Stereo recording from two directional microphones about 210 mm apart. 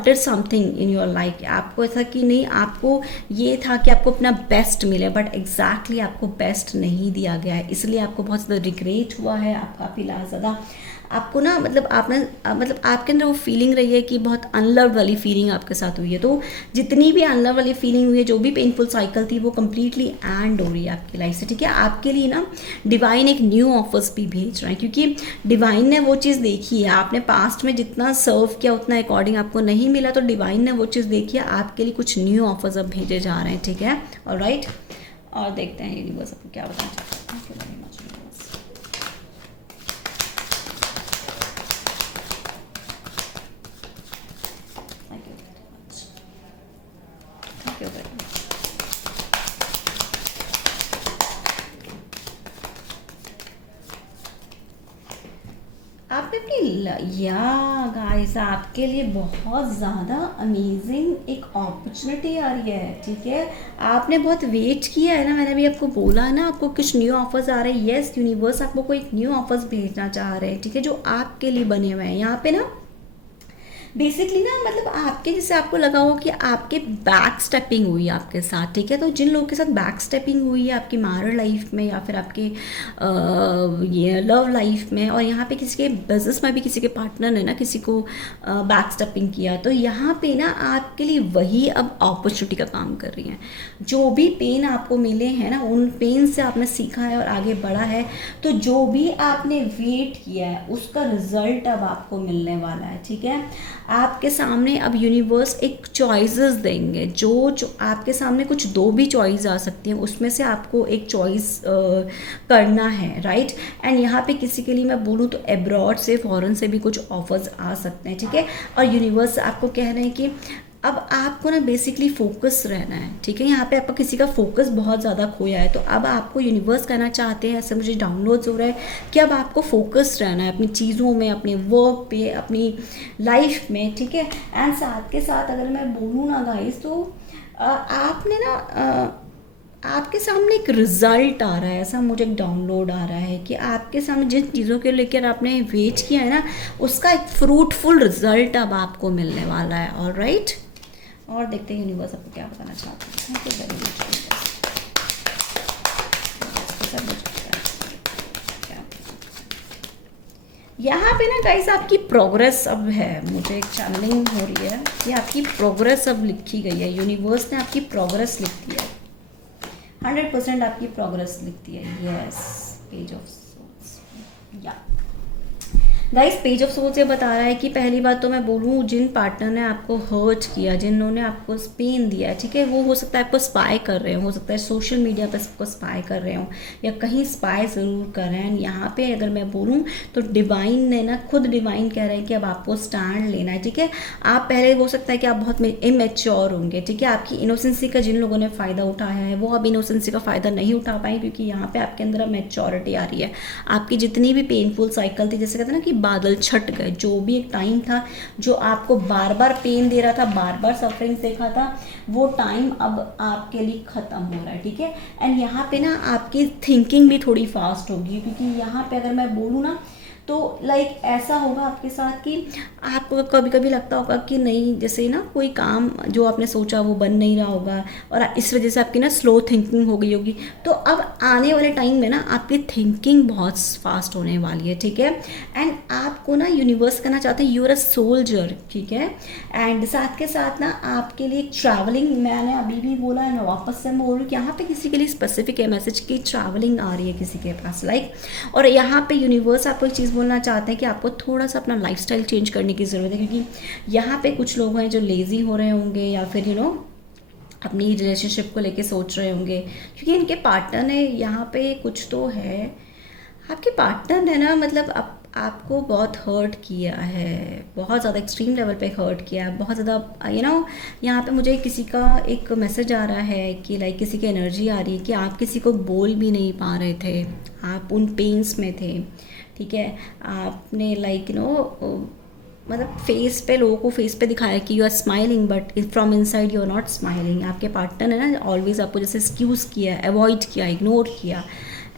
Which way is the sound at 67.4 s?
50° left (ahead or behind).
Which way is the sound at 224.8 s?
50° left (ahead or behind).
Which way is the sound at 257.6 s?
50° left (ahead or behind).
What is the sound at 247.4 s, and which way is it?
A woman's voice, 50° left (ahead or behind).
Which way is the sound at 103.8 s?
45° left (ahead or behind).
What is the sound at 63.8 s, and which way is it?
A woman's voice, 45° left (ahead or behind).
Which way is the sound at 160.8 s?
45° left (ahead or behind).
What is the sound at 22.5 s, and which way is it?
A woman's voice, 50° left (ahead or behind).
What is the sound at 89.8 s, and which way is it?
A woman's voice, 50° left (ahead or behind).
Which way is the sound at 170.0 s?
40° left (ahead or behind).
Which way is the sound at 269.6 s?
50° left (ahead or behind).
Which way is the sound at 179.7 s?
50° left (ahead or behind).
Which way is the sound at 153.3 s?
15° left (ahead or behind).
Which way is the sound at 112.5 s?
50° left (ahead or behind).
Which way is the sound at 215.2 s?
45° left (ahead or behind).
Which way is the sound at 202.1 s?
45° left (ahead or behind).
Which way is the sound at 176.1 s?
45° left (ahead or behind).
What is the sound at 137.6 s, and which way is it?
A woman's voice, 45° left (ahead or behind).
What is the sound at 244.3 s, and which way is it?
Speech, 50° left (ahead or behind).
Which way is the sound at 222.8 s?
50° left (ahead or behind).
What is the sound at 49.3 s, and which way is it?
Tap, 15° left (ahead or behind).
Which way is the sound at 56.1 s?
45° left (ahead or behind).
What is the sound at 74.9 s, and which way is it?
A woman's voice, 50° left (ahead or behind).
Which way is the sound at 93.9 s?
50° left (ahead or behind).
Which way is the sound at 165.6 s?
50° left (ahead or behind).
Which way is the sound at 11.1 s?
45° left (ahead or behind).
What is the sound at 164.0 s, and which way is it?
Speech, 15° left (ahead or behind).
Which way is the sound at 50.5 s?
20° left (ahead or behind).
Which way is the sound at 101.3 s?
40° left (ahead or behind).